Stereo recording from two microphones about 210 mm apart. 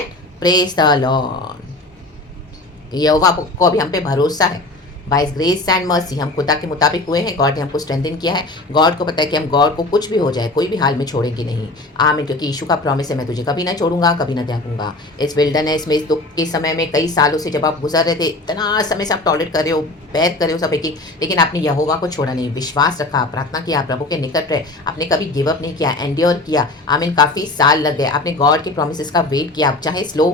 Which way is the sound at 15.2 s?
20° left (ahead or behind).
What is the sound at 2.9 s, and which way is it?
A woman's voice, 20° left (ahead or behind).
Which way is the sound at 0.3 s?
20° left (ahead or behind).